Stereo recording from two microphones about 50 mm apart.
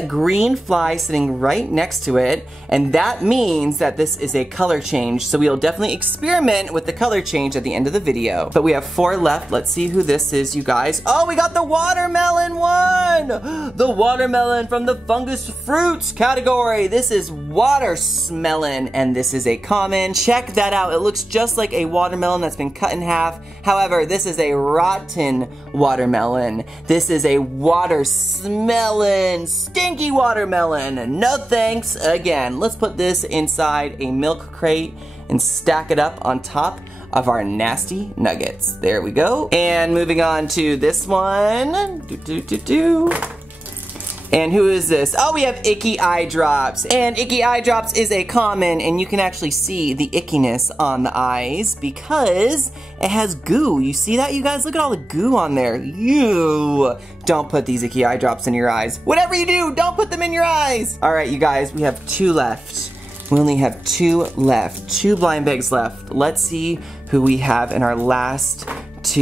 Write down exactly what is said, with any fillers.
green fly sitting right next to it, and that means that this is a color change. So we'll definitely experiment with the color change at the end of the video. But we have four left. Let's see who this is, you guys. Oh, we got the watermelon one! The watermelon from the fungus fruits category. This is watersmelon, and this is a common. Check that out. It looks just like a watermelon that's been cut in half. However, this is a rotten watermelon. This is a watersmelon. Stinky watermelon. No thanks again. Let's put this inside a milk crate and stack it up on top of our nasty nuggets. There we go. And moving on to this one. Do, do, do, do. And who is this? Oh, we have Icky Eye Drops. And Icky Eye Drops is a common, and you can actually see the ickiness on the eyes because it has goo. You see that, you guys? Look at all the goo on there. You don't put these Icky Eye Drops in your eyes. Whatever you do, don't put them in your eyes. All right, you guys, we have two left. We only have two left, two blind bags left. Let's see who we have in our last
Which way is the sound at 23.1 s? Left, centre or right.
Centre.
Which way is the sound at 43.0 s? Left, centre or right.
Right.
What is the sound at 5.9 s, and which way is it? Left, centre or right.
A man's voice, centre.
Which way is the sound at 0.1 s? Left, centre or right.
Centre.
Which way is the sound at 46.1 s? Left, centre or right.
Centre.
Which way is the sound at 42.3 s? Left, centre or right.
Centre.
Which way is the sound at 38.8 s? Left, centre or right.
Right.